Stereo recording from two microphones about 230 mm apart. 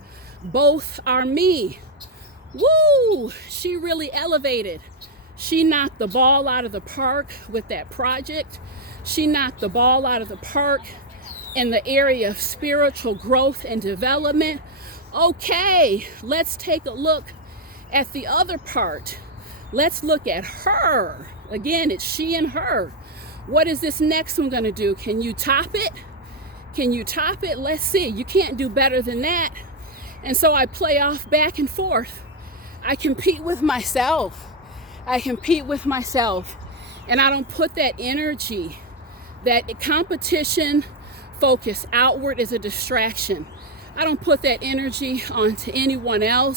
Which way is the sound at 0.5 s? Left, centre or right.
Right.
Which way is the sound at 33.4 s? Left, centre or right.
Centre.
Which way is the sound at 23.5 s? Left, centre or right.
Right.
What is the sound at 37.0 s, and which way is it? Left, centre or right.
Speech, right.